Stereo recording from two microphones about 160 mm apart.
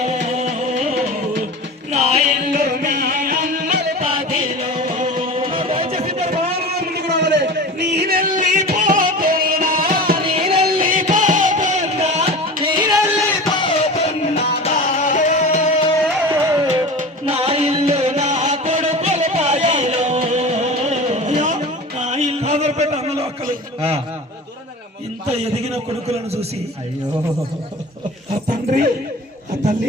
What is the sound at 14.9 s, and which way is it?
Music, 50° left (ahead or behind).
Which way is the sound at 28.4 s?
55° right (ahead or behind).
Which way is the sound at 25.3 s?
40° right (ahead or behind).